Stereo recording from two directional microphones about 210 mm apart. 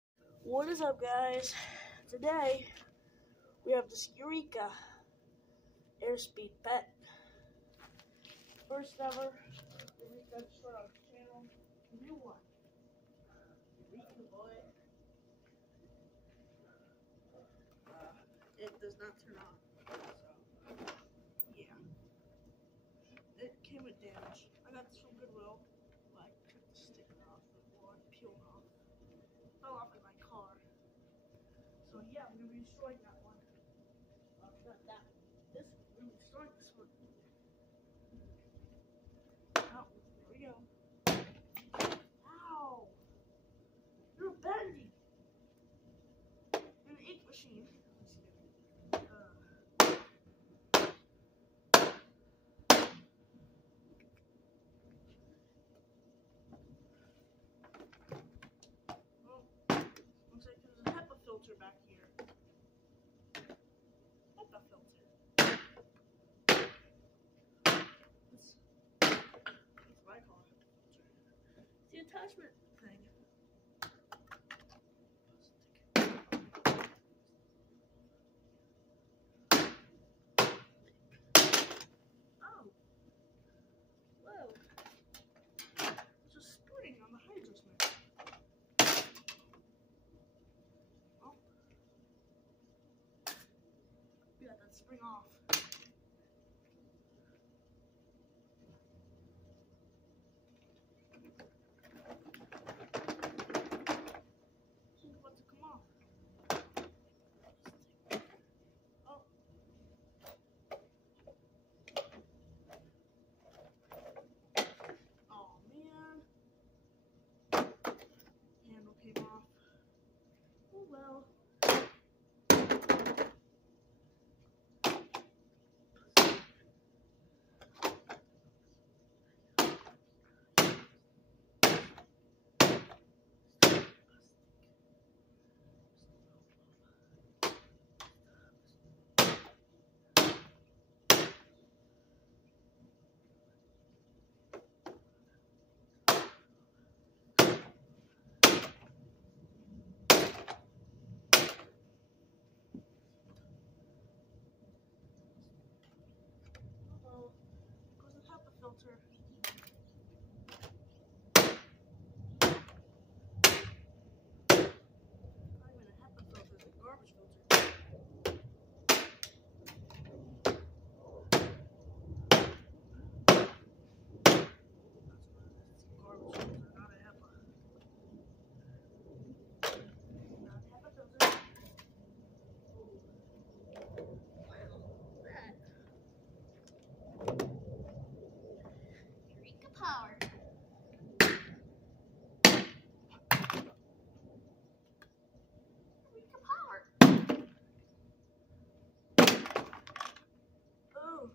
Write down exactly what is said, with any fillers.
What is up, guys? Today we have this Eureka Airspeed Pet. First ever Eureka short on the channel. New one. Eureka boy. Uh, it does not turn on. So yeah. It came with damage. I got this from Goodwill. Like, took the sticker off the board, peeled off. Fell off in my car. So yeah, I'm gonna be destroying that one. Uh, not that one. This one. We're gonna be destroying this one. Oh, there we go. Ow! You're bendy! You're an ink machine. Back here. HEPA filter. It's, it's my car. It's the attachment thing. Oh. Whoa. It's just spring on the hydro snake. Got that spring off. She's about to come off. Oh. Oh man. Handle came off. Oh well. Filter. Not even a HEPA filter, it's a garbage filter. It's a garbage filter, not a HEPA. Not a HEPA filter. Power. Eureka power. Oh.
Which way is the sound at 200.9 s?
10° left (ahead or behind).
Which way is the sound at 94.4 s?
Centre (ahead or behind).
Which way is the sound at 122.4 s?
50° right (ahead or behind).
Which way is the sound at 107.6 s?
Centre (ahead or behind).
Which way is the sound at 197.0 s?
5° right (ahead or behind).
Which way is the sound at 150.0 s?
Centre (ahead or behind).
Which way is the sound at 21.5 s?
5° right (ahead or behind).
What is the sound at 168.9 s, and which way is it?
Cap gun, 15° right (ahead or behind).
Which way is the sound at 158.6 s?
5° left (ahead or behind).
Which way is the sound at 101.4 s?
5° right (ahead or behind).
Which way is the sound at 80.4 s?
5° right (ahead or behind).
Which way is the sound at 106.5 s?
5° right (ahead or behind).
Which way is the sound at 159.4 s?
35° right (ahead or behind).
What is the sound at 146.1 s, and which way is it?
Chop, 5° right (ahead or behind).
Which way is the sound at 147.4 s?
Centre (ahead or behind).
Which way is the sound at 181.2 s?
Centre (ahead or behind).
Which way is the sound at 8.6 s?
20° left (ahead or behind).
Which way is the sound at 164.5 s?
Centre (ahead or behind).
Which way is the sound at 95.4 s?
15° right (ahead or behind).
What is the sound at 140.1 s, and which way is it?
Chop, 5° right (ahead or behind).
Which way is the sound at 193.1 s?
5° right (ahead or behind).